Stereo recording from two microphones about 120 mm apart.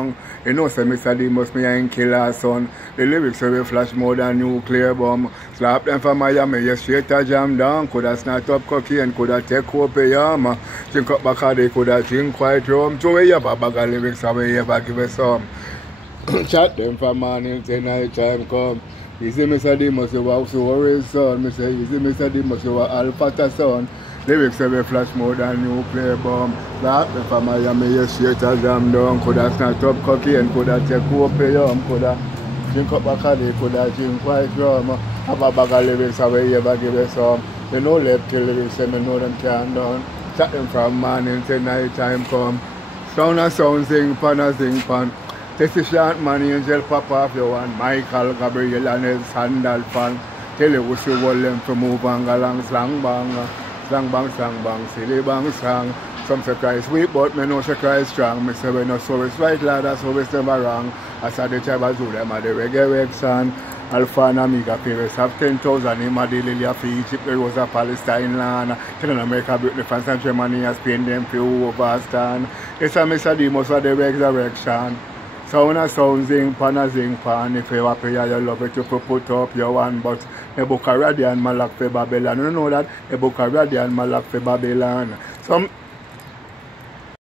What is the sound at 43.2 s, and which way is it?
Speech, 5° left (ahead or behind).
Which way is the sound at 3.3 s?
Centre (ahead or behind).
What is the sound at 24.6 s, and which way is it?
Speech, 10° right (ahead or behind).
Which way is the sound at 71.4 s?
5° right (ahead or behind).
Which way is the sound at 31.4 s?
25° left (ahead or behind).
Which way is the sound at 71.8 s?
10° left (ahead or behind).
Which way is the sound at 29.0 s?
Centre (ahead or behind).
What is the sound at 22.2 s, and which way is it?
Speech, 45° left (ahead or behind).